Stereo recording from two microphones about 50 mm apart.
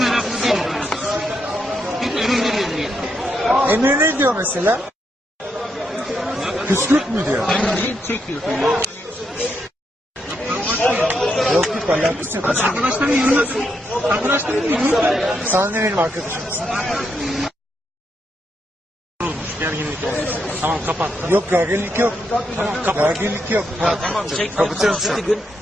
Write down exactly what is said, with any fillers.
Emir ne diyor mesela? Küslük mü diyor? Kendini çekiyorsun ya. Yok yok alakası yok. Arkadaşların yanına. Arkadaşların yanına. Sen de benim arkadaşımsın. Gerginlik olmuş. Tamam kapat. Yok gerginlik yok. Tamam kapat. Gerginlik yok. Ha, tamam çek. Kapatır mısın?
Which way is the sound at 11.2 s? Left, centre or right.
Centre.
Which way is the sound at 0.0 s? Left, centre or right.
Centre.